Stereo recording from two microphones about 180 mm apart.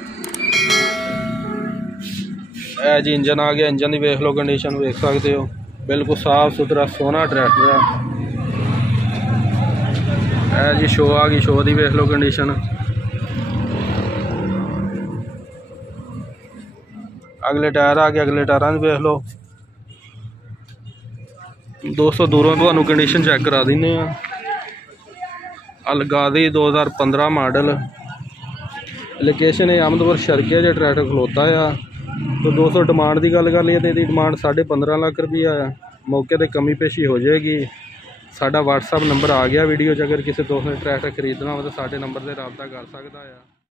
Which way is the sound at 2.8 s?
5° left (ahead or behind).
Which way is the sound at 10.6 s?
15° left (ahead or behind).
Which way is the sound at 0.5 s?
Centre (ahead or behind).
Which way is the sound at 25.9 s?
5° left (ahead or behind).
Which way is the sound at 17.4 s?
5° left (ahead or behind).